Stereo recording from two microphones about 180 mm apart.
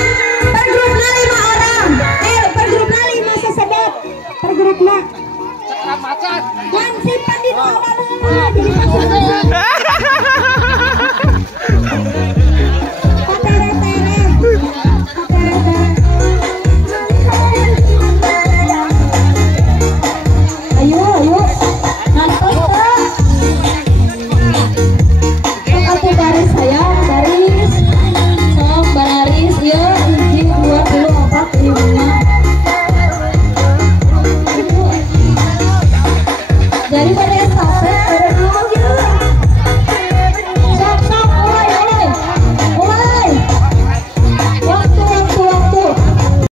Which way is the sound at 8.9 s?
5° left (ahead or behind).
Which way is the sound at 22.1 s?
20° left (ahead or behind).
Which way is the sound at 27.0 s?
50° left (ahead or behind).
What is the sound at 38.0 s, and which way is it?
Music, 15° left (ahead or behind).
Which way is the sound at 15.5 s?
15° left (ahead or behind).